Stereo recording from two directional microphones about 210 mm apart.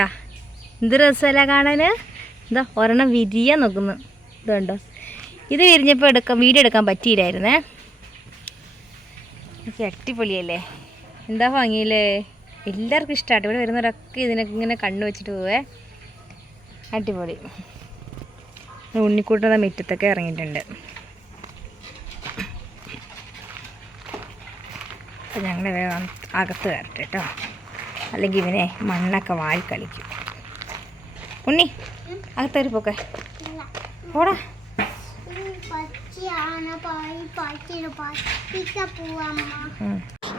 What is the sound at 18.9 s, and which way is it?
Speech, 5° right (ahead or behind).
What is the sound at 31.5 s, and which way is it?
Speech, 5° left (ahead or behind).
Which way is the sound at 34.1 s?
5° left (ahead or behind).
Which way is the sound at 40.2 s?
25° right (ahead or behind).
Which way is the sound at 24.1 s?
5° right (ahead or behind).